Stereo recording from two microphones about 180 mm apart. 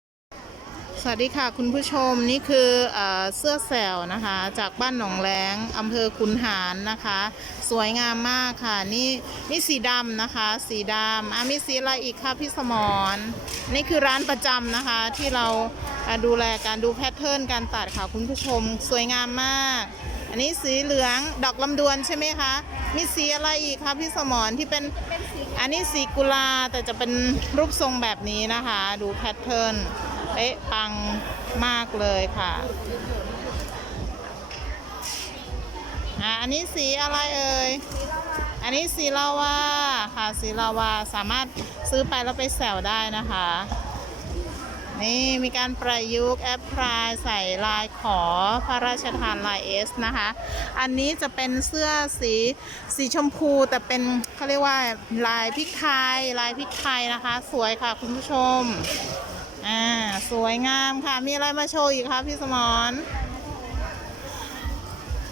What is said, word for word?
สวัสดีค่ะคุณผู้ชมนี่คือเสื้อแซวนะคะจากบ้านหนองแล้งอำเภอขุนหารนะคะสวยงามมากค่ะนี่นี่สีดำนะคะสีดำอ่ะมีสีอะไรอีกคะพี่สมรนี่คือร้านประจำนะคะที่เราดูแลการดูแพทเทิร์นการตัดค่ะคุณผู้ชมสวยงามมากอันนี้สีเหลืองดอกลำดวนใช่ไหมคะมีสีอะไรอีกคะพี่สมรที่เป็นอันนี้สีกุลาแต่จะเป็นรูปทรงแบบนี้นะคะดูแพทเทิร์นเอ๊ะปังมากเลยค่ะอ่ะอันนี้สีอะไรเอ่ยอันนี้สีลาวาค่ะสีลาวาสามารถซื้อไปแล้วไปแซวได้นะคะนี่มีการประยุกต์แอปพลายใส่ลายขอพระราชทานลายเอสนะคะอันนี้จะเป็นเสื้อสีสีชมพูแต่เป็นเขาเรียกว่าลายพริกไทยลายพริกไทยนะคะสวยค่ะคุณผู้ชมอ่าสวยงามค่ะมีอะไรมาโชว์อีกคะพี่สมร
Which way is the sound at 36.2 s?
5° left (ahead or behind).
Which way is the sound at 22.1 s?
10° left (ahead or behind).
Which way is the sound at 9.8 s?
Centre (ahead or behind).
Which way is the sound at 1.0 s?
Centre (ahead or behind).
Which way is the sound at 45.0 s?
5° left (ahead or behind).